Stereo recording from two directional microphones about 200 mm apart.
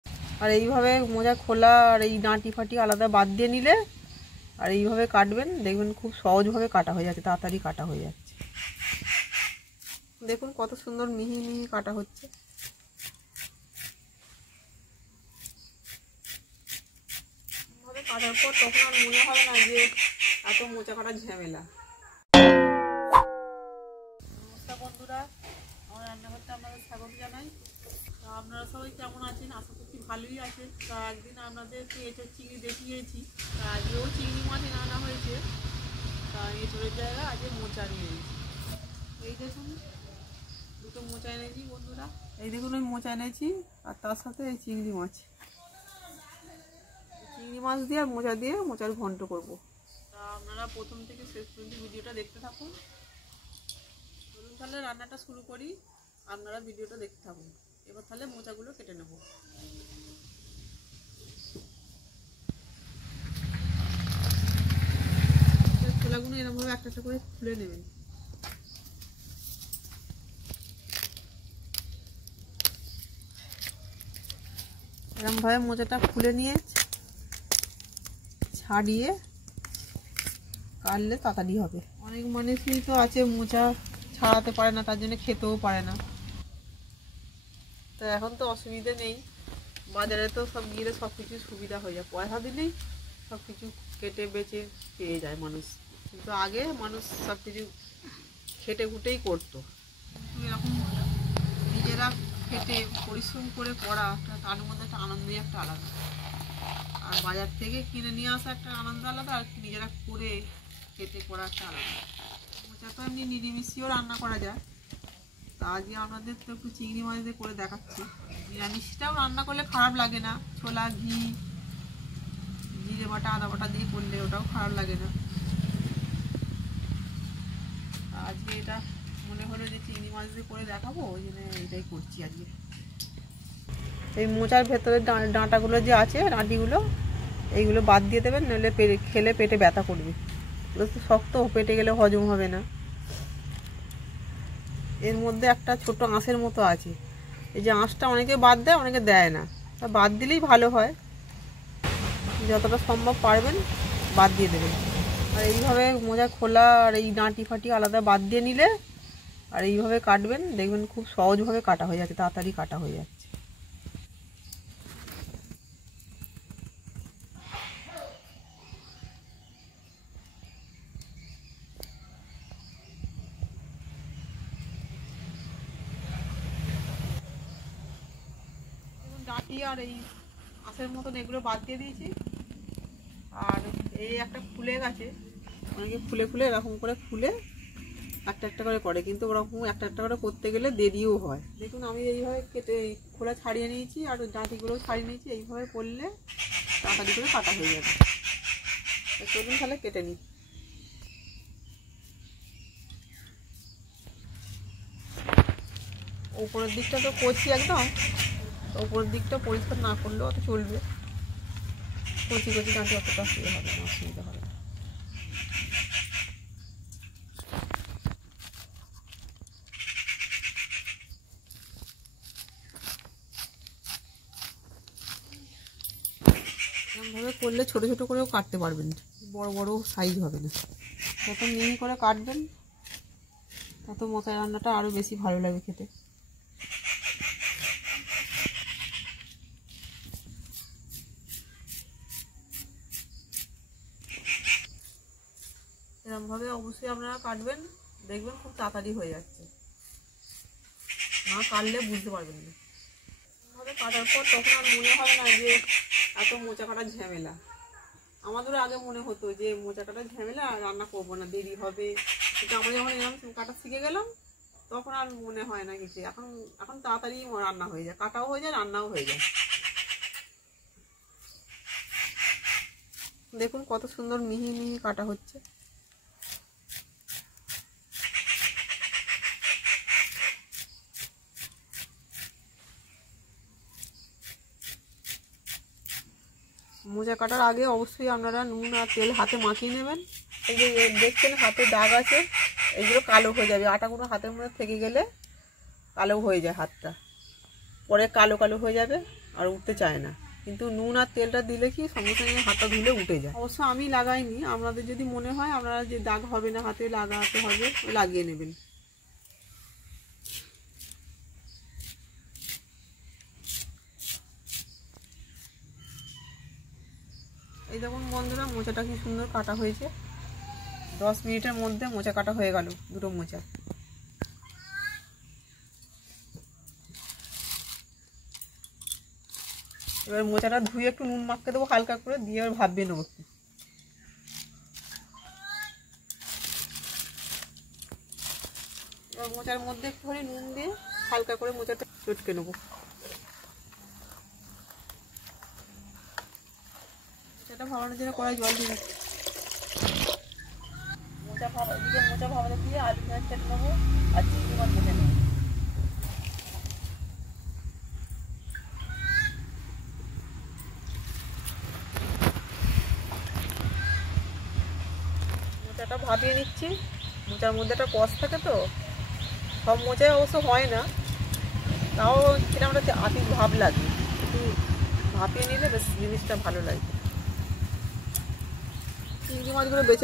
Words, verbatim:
আর এইভাবে মোজা খোলা আর এই ডাঁটি ফাটি আলাদা বাদ দিয়ে নিলে আর এইভাবে কাটবেন, দেখবেন খুব সহজভাবে কাটা হয়ে যাচ্ছে, তাড়াতাড়ি কাটা হয়ে যাচ্ছে। দেখুন কত সুন্দর মিহি মিহি কাটা হচ্ছে। এইভাবে কাটার পর তখন আর মনে হবে না যে এত মোচা কাটার ঝামেলা। নমস্কার বন্ধুরা, আমার রান্না করতে আপনাদের স্বাগত জানাই। আপনারা সবাই কেমন আছেন? আশা করছি ভালোই আছেন। তা একদিন আপনাদেরকে এঁচোড় চিংড়ি দেখিয়েছি, তা আজকেও চিংড়ি মাছ আনা হয়েছে। তা এঁচোড়ের জায়গায় আজকে মোচা নিয়ে এনেছি। এই দেখুন দুটো মোচা এনেছি বন্ধুরা, এই দেখুন ওই মোচা এনেছি আর তার সাথে এই চিংড়ি মাছ। চিংড়ি মাছ দিয়ে আর মোচা দিয়ে মোচার ঘন্ট করব। তা আপনারা প্রথম থেকে শেষ পর্যন্ত ভিডিওটা দেখতে থাকুন। চলুন তাহলে রান্নাটা শুরু করি, আপনারা ভিডিওটা দেখতে থাকুন। এবার তাহলে মোচাগুলো কেটে নেব। খোলাগুলো এরকমভাবে একটা একটা করে খুলে নেবেন। এরকমভাবে মোচাটা খুলে নিয়ে ছাড়িয়ে কাটলে তাড়াতাড়ি হবে। অনেক মানুষই তো আছে মোচা ছাড়াতে পারে না, তার জন্য খেতেও পারে না। তো এখন তো অসুবিধে নেই, বাজারে তো সব গিয়ে সব কিছু সুবিধা হয়ে যায়, পয়সা দিলেই সব কিছু কেটে বেচে পেয়ে যায় মানুষ। কিন্তু আগে মানুষ সব কিছু খেটে খুটেই করতো। এরকম নিজেরা খেটে পরিশ্রম করে পড়া তার মধ্যে একটা আনন্দই একটা আলাদা। আর বাজার থেকে কিনে নিয়ে আসা একটা আনন্দ আলাদা, আর নিজেরা করে খেটে পড়া একটা আলাদা। মোচা তো এমনি নিরামিষও রান্না করা যায়। তা আজকে আপনাদের তো একটু চিংড়ি মাছ দিয়ে করে দেখাচ্ছি। নিরামিষটাও রান্না করলে খারাপ লাগে না, ছোলা ঘি জিরে বাটা আদা বাটা দিয়ে করলে ওটাও খারাপ লাগে না। আজকে এটা মনে হলো যে চিংড়ি মাছ দিয়ে করে দেখাবো, ওই জন্য এটাই করছি আজকে। এই মোচার ভেতরে ডাঁটাগুলো যে আছে ডাঁটিগুলো এইগুলো বাদ দিয়ে দেবেন, নইলে খেলে পেটে ব্যথা করবে। ওগুলো তো শক্ত, পেটে গেলে হজম হবে না। এর মধ্যে একটা ছোট আঁশের মতো আছে, এই যে আঁশটা অনেকে বাদ দেয় অনেকে দেয় না, তা বাদ দিলেই ভালো হয়। যতটা সম্ভব পারবেন বাদ দিয়ে দেবেন। আর এইভাবে মোজা খোলা আর এই ডাঁটি ফাটি আলাদা বাদ দিয়ে নিলে আর এইভাবে কাটবেন, দেখবেন খুব সহজভাবে কাটা হয়ে যাচ্ছে, তাড়াতাড়ি কাটা হয়ে যাচ্ছে। ডাঁটি আর এই আঁশের মতন এগুলো বাদ দিয়ে দিয়েছি। আর এই একটা ফুলে গেছে, অনেকে ফুলে ফুলে এরকম করে ফুলে একটা একটা করে করে, কিন্তু ওরকম একটা একটা করে করতে গেলে দেরিও হয়। দেখুন আমি এইভাবে কেটে খোলা ছাড়িয়ে নিয়েছি আর ডাঁটিগুলোও ছাড়িয়ে নিয়েছি। এইভাবে করলে তাড়াতাড়ি করে কাটা হয়ে যাবে। চলুন তাহলে কেটে নিই। উপরের দিকটা তো কচি একদম, উপরের দিকটা পরিষ্কার না করলেও অত চলবে, কচি কচি ডাঁটি অতটা ইয়ে হবে না, অসুবিধা হবে না। এরকমভাবে করলে ছোটো ছোটো করেও কাটতে পারবেন, বড় বড় সাইজ হবে না। যত মিহি করে কাটবেন তত মোচাই রান্নাটা আরও বেশি ভালো লাগে খেতে। এরকমভাবে অবশ্যই আপনারা কাটবেন, দেখবেন খুব তাড়াতাড়ি হয়ে যাচ্ছে, না কাটলে বুঝতে পারবেন না। এভাবে কাটার পর তখন আর মনে হবে না যে এত মোচা কাটার ঝামেলা। আমাদেরও আগে মনে হতো যে মোচা কাটার ঝামেলা, রান্না করবো না, দেরি হবে, কিন্তু আমরা যখন এরকম কাটা শিখে গেলাম তখন আর মনে হয় না কিছু। এখন এখন তাড়াতাড়ি রান্না হয়ে যায়, কাটাও হয়ে যায়, রান্নাও হয়ে যায়। দেখুন কত সুন্দর মিহি মিহি কাটা হচ্ছে। মোচা কাটার আগে অবশ্যই আপনারা নুন আর তেল হাতে মাখিয়ে নেবেন। এই যে দেখছেন হাতে দাগ আছে, এগুলো কালো হয়ে যাবে, আটাগুলো হাতের মধ্যে থেকে গেলে কালো হয়ে যায় হাতটা, পরে কালো কালো হয়ে যাবে আর উঠতে চায় না। কিন্তু নুন আর তেলটা দিলে কি সঙ্গে সঙ্গে হাতটা ধুলে উঠে যায়। অবশ্য আমি লাগাইনি, আপনাদের যদি মনে হয় আপনারা যে দাগ হবে না হাতে লাগাতে হবে, লাগিয়ে নেবেন। এই দেখুন বন্ধুরা, মোচাটা কি সুন্দর কাটা হয়েছে। দশ মিনিটের মধ্যে মোচা কাটা হয়ে গেল, দুটো মোচা। এবার মোচাটা ধুয়ে একটু নুন মাখতে দেবো হালকা করে, দিয়ে এবার ভাপিয়ে নেবো একটু। এবার মোচার মধ্যে একটুখানি নুন দিয়ে হালকা করে মোচাটা চটকে নেবো। মোচাটা ভাবানোর জন্য কড়াই জল দিয়ে দিচ্ছি। মোচা ভাবা দিকে মোচা ভাবাতে দিয়ে আলু পেঁয়াজ কেটে নেবো আর চিংড়ি মাছ কেটে নেবো। মোচাটা ভাপিয়ে নিচ্ছি। মোচার মধ্যে একটা কষ থাকে তো, সব মোচায় অবশ্য হয় না, তাও কিরকম একটা আতি ভাব লাগে, কিন্তু ভাপিয়ে নিলে বেশ জিনিসটা ভালো লাগে। চিংড়ি মাছগুলো বেছে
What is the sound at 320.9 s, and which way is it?
Speech, 5° left (ahead or behind).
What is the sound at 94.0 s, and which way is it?
A woman's voice, 10° left (ahead or behind).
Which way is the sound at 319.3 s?
10° left (ahead or behind).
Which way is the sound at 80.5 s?
20° left (ahead or behind).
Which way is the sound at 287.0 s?
15° left (ahead or behind).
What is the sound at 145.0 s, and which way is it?
Speech, 10° left (ahead or behind).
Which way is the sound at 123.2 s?
15° left (ahead or behind).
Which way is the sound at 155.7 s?
15° left (ahead or behind).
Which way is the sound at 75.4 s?
10° left (ahead or behind).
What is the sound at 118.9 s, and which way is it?
Speech, 15° left (ahead or behind).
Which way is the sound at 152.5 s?
10° left (ahead or behind).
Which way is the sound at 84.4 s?
20° left (ahead or behind).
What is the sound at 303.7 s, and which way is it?
Speech, 20° left (ahead or behind).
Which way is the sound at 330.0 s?
5° left (ahead or behind).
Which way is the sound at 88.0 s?
20° left (ahead or behind).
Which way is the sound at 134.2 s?
15° left (ahead or behind).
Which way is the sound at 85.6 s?
10° left (ahead or behind).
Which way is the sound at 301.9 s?
10° left (ahead or behind).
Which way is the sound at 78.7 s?
15° left (ahead or behind).